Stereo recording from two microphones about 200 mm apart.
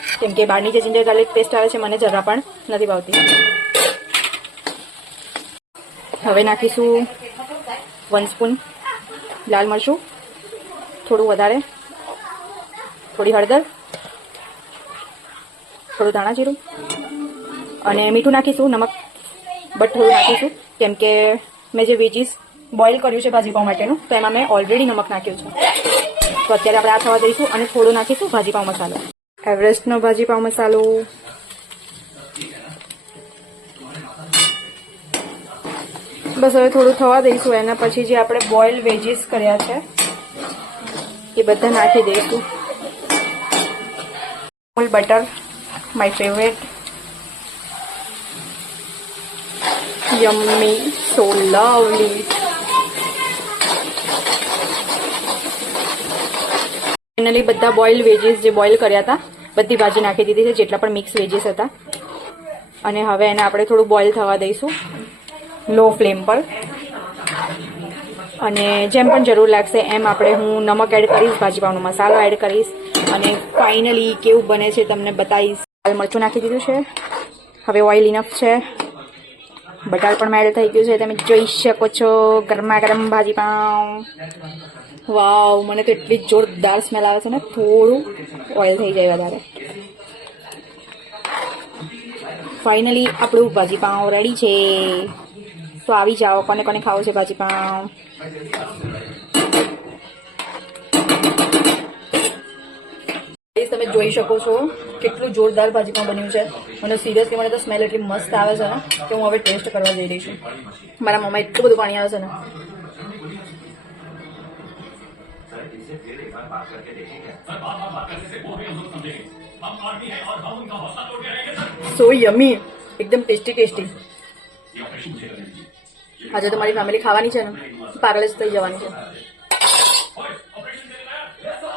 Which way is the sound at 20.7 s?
20° right (ahead or behind).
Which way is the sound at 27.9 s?
15° right (ahead or behind).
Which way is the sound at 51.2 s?
Centre (ahead or behind).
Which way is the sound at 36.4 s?
Centre (ahead or behind).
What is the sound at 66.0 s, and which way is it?
Speech, centre (ahead or behind).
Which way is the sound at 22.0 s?
15° right (ahead or behind).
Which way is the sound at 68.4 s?
10° left (ahead or behind).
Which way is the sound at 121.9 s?
15° left (ahead or behind).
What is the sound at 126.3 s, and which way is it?
A woman's voice, 15° left (ahead or behind).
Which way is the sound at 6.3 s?
20° right (ahead or behind).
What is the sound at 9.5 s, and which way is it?
Speech, 20° right (ahead or behind).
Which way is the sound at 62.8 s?
Centre (ahead or behind).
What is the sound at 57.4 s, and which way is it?
A woman's voice, 5° right (ahead or behind).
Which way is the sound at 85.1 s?
25° right (ahead or behind).